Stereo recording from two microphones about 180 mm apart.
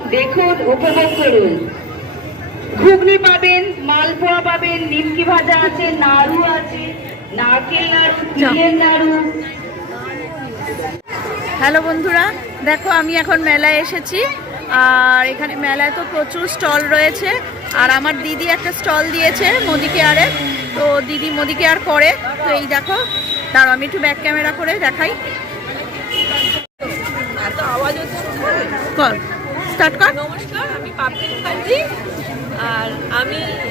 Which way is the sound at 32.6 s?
5° right (ahead or behind).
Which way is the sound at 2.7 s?
70° right (ahead or behind).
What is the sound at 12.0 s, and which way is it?
Speech, centre (ahead or behind).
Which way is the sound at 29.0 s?
Centre (ahead or behind).